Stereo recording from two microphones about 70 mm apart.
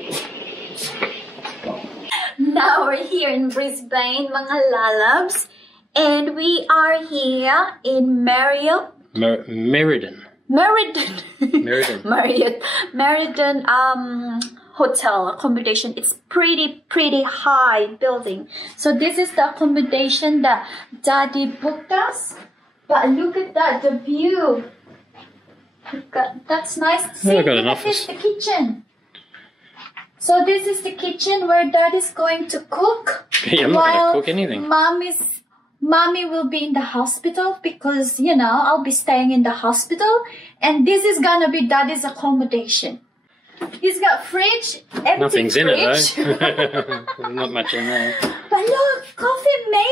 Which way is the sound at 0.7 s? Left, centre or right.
Centre.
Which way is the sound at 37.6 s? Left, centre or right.
Centre.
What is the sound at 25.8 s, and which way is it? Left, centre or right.
A woman's voice, centre.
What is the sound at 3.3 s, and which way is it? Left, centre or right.
A woman's voice, centre.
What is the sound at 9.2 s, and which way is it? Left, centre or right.
A woman's voice, centre.